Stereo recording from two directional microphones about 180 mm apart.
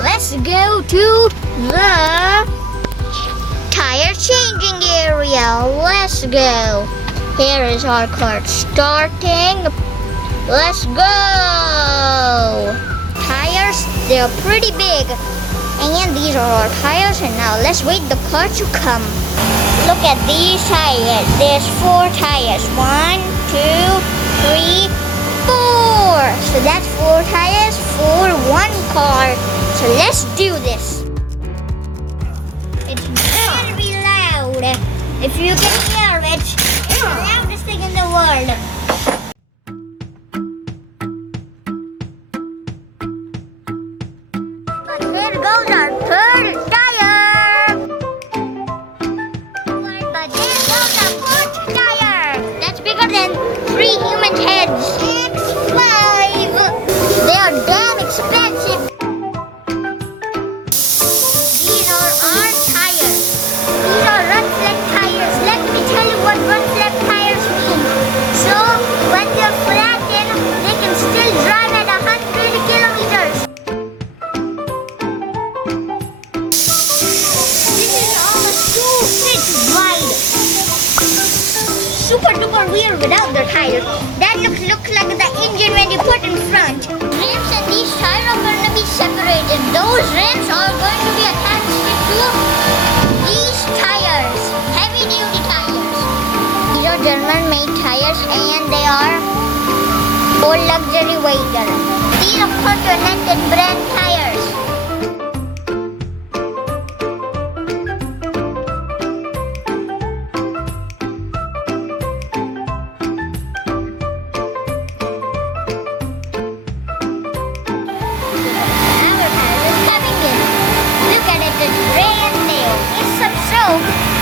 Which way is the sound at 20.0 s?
Centre (ahead or behind).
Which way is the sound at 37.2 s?
40° left (ahead or behind).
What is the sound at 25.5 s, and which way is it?
Music, 5° right (ahead or behind).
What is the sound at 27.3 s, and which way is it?
Speech, 5° right (ahead or behind).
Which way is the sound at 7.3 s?
Centre (ahead or behind).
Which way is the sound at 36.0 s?
40° left (ahead or behind).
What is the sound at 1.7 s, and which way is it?
Music, 10° left (ahead or behind).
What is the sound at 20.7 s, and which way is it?
Child singing, centre (ahead or behind).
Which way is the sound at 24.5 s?
Centre (ahead or behind).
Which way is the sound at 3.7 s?
5° right (ahead or behind).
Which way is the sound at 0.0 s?
25° left (ahead or behind).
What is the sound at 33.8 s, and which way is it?
Music, 40° left (ahead or behind).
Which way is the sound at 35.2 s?
40° left (ahead or behind).